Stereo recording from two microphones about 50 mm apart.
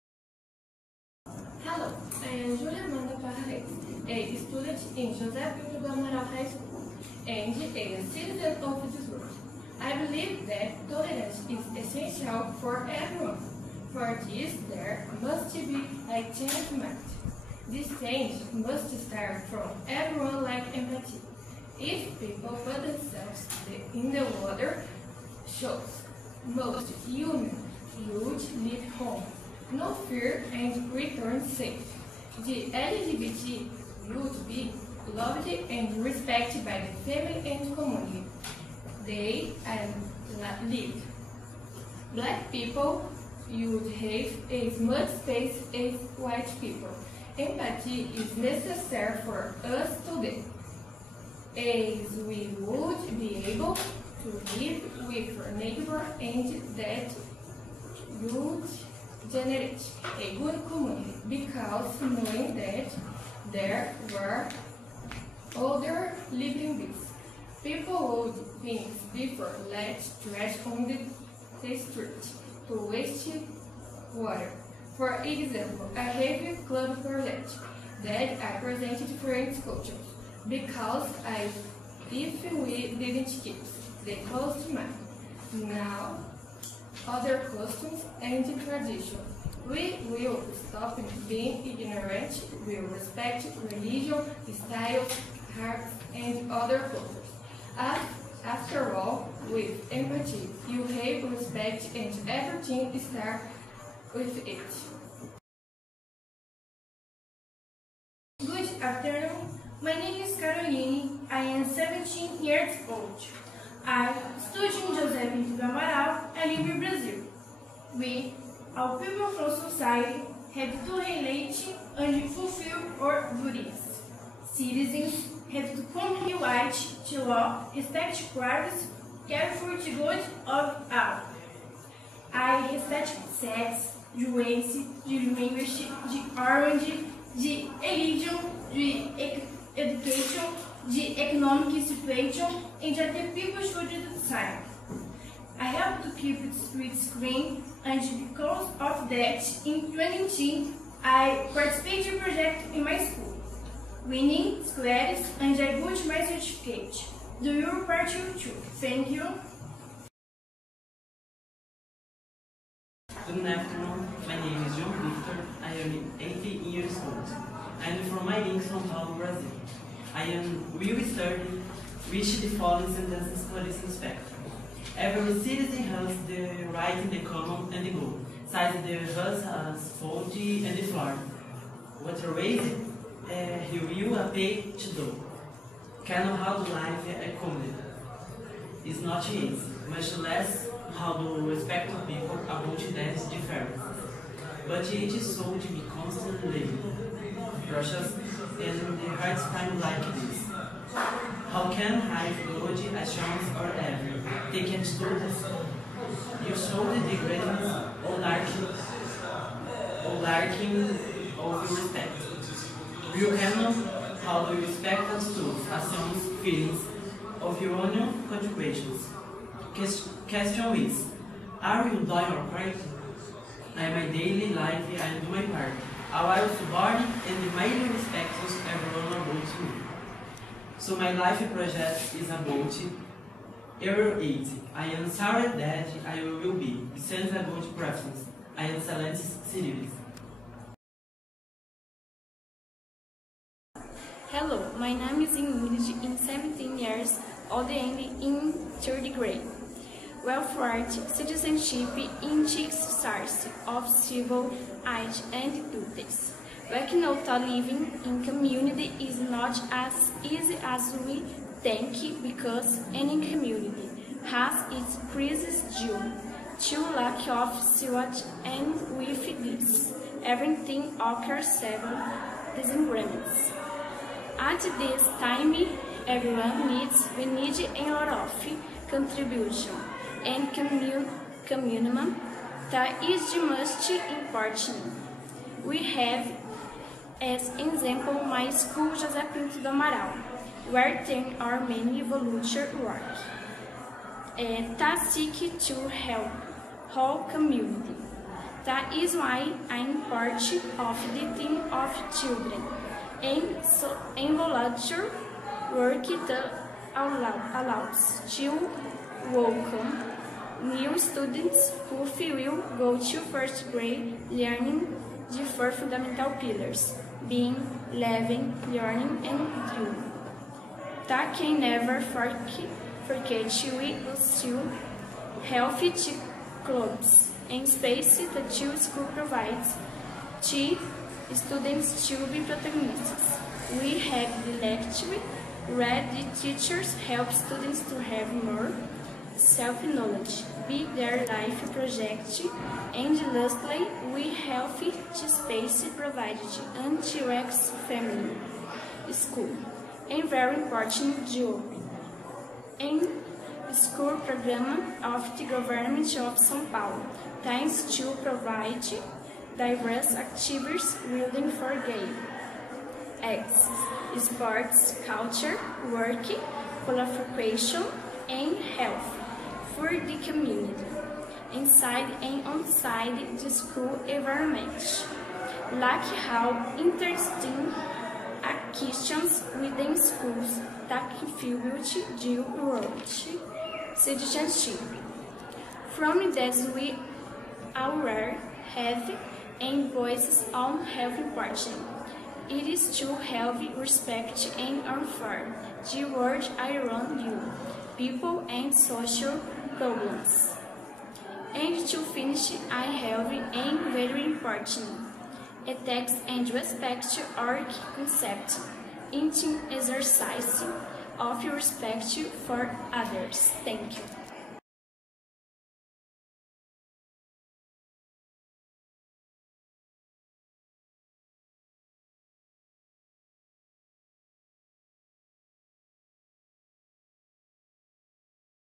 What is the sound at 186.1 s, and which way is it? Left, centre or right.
Speech, centre.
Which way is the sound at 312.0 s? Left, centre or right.
Centre.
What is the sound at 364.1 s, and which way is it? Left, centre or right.
A woman's voice, centre.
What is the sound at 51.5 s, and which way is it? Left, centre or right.
A woman's voice, centre.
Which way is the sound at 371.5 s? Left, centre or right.
Centre.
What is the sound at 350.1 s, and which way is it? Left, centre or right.
A woman's voice, centre.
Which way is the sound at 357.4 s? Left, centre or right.
Centre.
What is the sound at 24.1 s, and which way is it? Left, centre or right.
A woman's voice, centre.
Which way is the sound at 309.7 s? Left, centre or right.
Centre.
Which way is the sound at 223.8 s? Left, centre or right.
Centre.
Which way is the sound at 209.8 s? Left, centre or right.
Centre.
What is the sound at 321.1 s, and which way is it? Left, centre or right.
A woman's voice, centre.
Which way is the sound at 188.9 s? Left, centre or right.
Centre.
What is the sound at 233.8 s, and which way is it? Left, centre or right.
Speech, centre.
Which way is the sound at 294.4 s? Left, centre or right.
Centre.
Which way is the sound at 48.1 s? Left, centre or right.
Left.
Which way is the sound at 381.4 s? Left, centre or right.
Centre.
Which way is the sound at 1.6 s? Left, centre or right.
Centre.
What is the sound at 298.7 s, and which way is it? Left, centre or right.
A woman's voice, centre.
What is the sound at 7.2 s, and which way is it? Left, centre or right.
A woman's voice, centre.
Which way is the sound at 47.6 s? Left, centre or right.
Centre.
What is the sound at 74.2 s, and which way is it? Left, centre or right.
A woman's voice, centre.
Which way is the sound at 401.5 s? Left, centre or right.
Centre.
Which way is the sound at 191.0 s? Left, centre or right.
Centre.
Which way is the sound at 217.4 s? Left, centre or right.
Centre.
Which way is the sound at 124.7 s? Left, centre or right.
Centre.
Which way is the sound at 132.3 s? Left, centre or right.
Centre.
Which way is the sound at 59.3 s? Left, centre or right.
Centre.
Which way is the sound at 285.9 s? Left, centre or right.
Centre.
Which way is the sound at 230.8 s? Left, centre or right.
Centre.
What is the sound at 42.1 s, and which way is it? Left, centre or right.
A woman's voice, centre.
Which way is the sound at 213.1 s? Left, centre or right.
Centre.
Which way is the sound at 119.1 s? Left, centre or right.
Centre.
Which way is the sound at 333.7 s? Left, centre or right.
Centre.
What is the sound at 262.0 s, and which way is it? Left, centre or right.
A woman's voice, centre.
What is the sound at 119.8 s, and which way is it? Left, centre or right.
A woman's voice, centre.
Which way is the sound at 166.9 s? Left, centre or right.
Centre.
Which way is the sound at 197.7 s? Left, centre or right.
Centre.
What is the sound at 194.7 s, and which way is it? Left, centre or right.
Speech, centre.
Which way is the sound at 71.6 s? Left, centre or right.
Centre.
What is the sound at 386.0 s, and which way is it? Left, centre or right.
A woman's voice, centre.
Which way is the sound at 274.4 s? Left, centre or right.
Centre.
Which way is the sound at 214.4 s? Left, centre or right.
Centre.